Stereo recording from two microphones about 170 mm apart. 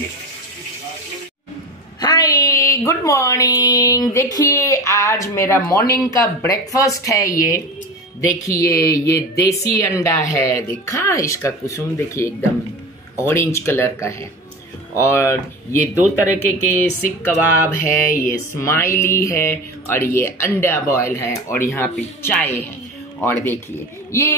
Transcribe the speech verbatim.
हाय, good morning. देखिए आज मेरा मॉर्निंग का ब्रेकफास्ट है। ये देखिए ये देसी अंडा है। देखा इसका कुसुम देखिए एकदम ऑरेंज कलर का है। और ये दो तरह के, के सीख कबाब है, ये स्माइली है और ये अंडा बॉयल है और यहाँ पे चाय है। और देखिए ये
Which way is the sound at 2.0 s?
20° left (ahead or behind).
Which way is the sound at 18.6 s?
15° left (ahead or behind).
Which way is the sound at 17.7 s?
55° left (ahead or behind).